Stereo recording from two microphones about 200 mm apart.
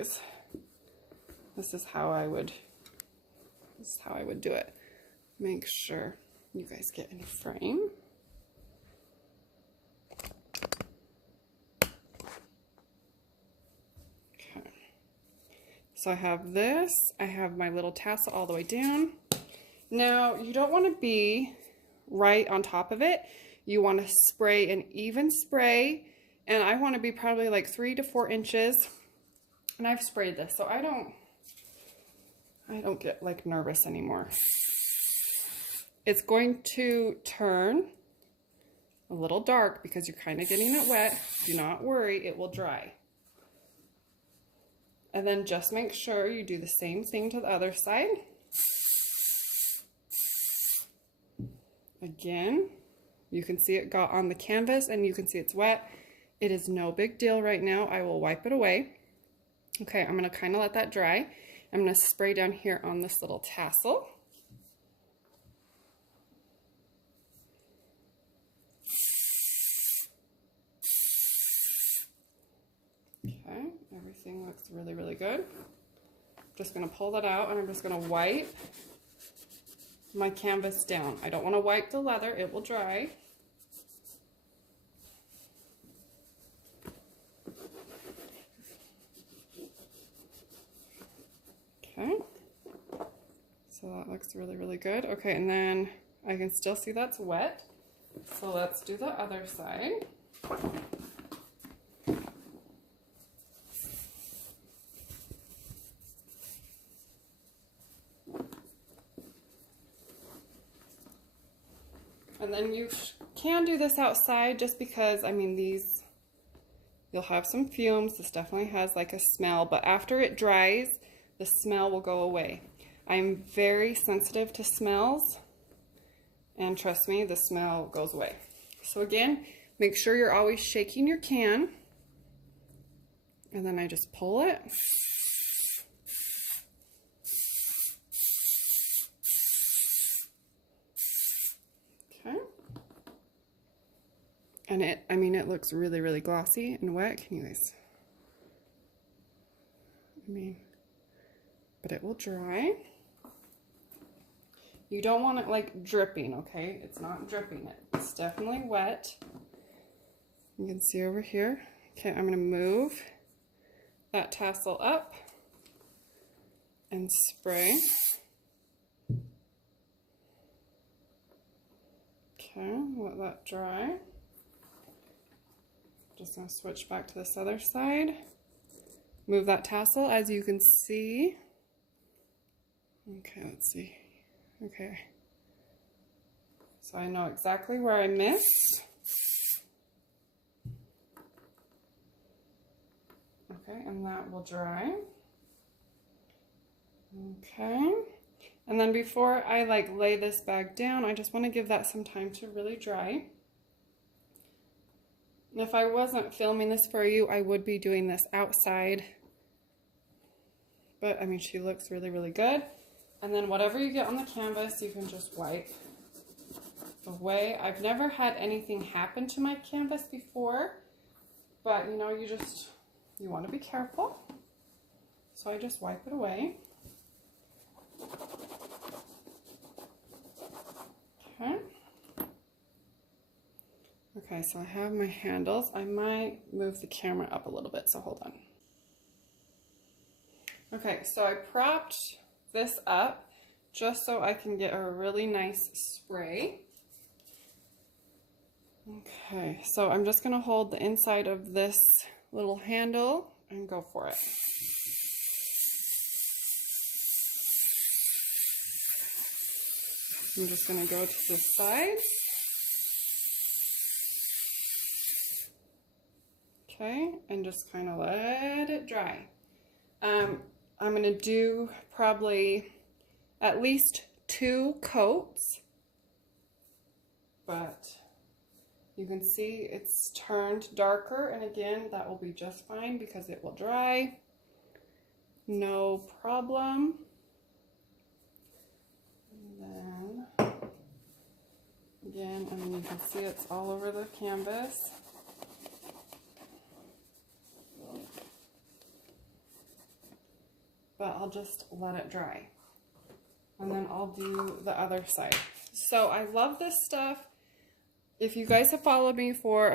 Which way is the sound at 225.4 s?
30° right (ahead or behind).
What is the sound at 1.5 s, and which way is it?
A woman's voice, 25° right (ahead or behind).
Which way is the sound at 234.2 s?
40° right (ahead or behind).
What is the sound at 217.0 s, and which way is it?
A woman's voice, 30° right (ahead or behind).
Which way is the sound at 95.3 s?
40° right (ahead or behind).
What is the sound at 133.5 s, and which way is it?
A woman's voice, 45° right (ahead or behind).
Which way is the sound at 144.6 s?
40° right (ahead or behind).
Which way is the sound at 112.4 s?
30° right (ahead or behind).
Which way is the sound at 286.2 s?
35° right (ahead or behind).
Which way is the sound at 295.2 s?
Centre (ahead or behind).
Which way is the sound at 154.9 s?
35° right (ahead or behind).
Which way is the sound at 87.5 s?
Centre (ahead or behind).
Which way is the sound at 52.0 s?
40° right (ahead or behind).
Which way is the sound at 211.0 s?
40° right (ahead or behind).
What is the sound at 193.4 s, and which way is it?
Speech, 30° right (ahead or behind).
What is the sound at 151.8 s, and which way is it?
Speech, 45° right (ahead or behind).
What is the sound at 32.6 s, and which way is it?
Speech, 40° right (ahead or behind).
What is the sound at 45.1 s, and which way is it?
Speech, 35° right (ahead or behind).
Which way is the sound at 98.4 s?
25° right (ahead or behind).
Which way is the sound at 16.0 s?
40° right (ahead or behind).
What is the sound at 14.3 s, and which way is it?
Whispering, 40° right (ahead or behind).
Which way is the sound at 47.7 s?
40° right (ahead or behind).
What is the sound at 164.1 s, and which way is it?
Speech, 40° right (ahead or behind).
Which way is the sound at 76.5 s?
35° right (ahead or behind).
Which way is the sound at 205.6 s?
35° right (ahead or behind).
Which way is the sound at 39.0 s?
45° right (ahead or behind).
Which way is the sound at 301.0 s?
35° right (ahead or behind).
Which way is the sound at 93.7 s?
35° right (ahead or behind).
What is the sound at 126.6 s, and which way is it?
A woman's voice, 35° right (ahead or behind).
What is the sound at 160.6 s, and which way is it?
Speech, 40° right (ahead or behind).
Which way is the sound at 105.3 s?
60° right (ahead or behind).